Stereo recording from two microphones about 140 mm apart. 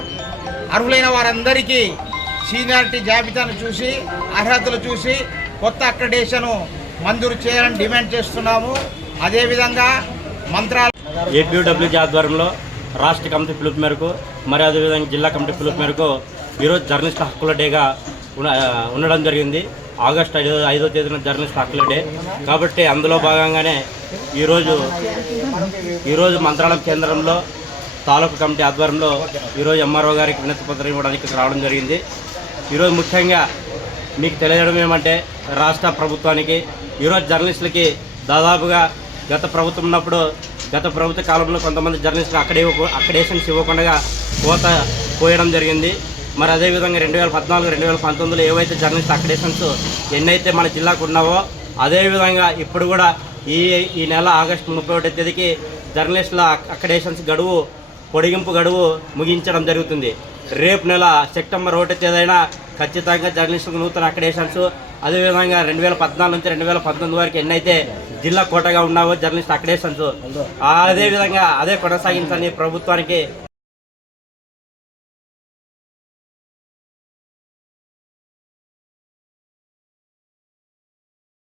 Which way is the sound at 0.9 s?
5° right (ahead or behind).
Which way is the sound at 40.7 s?
35° right (ahead or behind).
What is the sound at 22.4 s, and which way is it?
A man's voice, 40° right (ahead or behind).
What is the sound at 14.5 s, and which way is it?
A man's voice, 45° right (ahead or behind).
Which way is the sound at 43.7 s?
35° right (ahead or behind).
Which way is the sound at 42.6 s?
20° right (ahead or behind).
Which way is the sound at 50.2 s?
25° right (ahead or behind).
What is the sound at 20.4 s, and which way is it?
A man's voice, 50° right (ahead or behind).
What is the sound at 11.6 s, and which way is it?
A man's voice, 45° right (ahead or behind).